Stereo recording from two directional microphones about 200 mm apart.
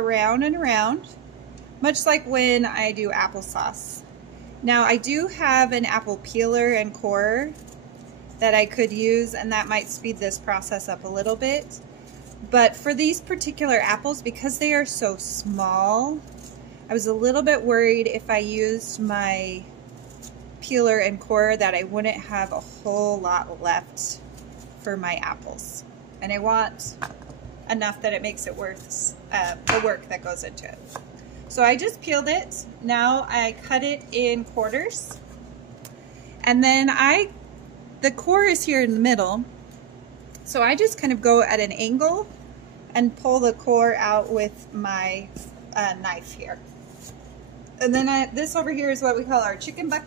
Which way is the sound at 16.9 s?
60° right (ahead or behind).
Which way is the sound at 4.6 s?
65° right (ahead or behind).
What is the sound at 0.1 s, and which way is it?
A woman's voice, 60° right (ahead or behind).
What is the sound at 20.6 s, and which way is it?
Speech, 60° right (ahead or behind).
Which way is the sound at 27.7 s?
65° right (ahead or behind).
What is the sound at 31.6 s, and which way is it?
Speech, 60° right (ahead or behind).